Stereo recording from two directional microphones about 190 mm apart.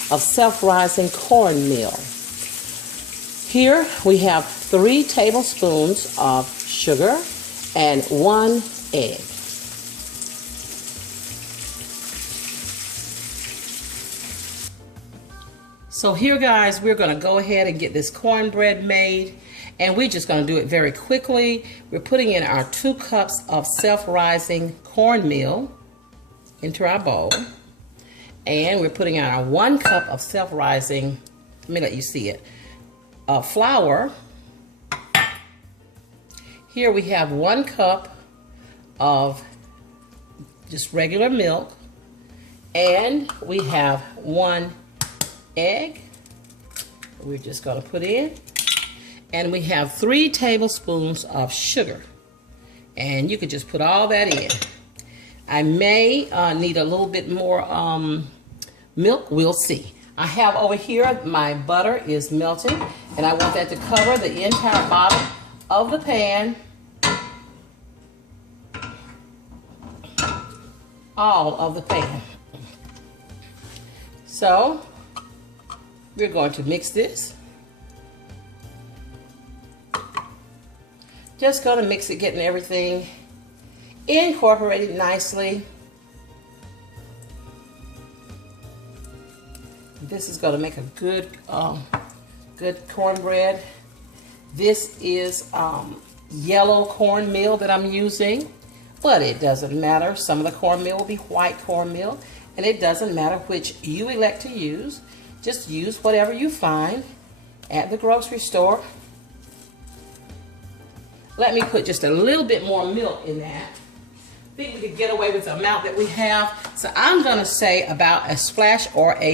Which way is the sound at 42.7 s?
45° right (ahead or behind).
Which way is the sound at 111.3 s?
50° right (ahead or behind).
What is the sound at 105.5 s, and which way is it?
A woman's voice, 50° right (ahead or behind).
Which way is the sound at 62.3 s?
45° right (ahead or behind).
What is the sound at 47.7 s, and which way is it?
Speech, 50° right (ahead or behind).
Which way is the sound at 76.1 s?
50° right (ahead or behind).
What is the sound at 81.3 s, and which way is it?
Speech, 50° right (ahead or behind).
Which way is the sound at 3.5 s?
30° left (ahead or behind).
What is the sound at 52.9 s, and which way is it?
A woman's voice, 55° right (ahead or behind).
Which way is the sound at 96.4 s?
50° right (ahead or behind).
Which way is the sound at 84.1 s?
45° right (ahead or behind).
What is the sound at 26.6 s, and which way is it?
Speech, 50° right (ahead or behind).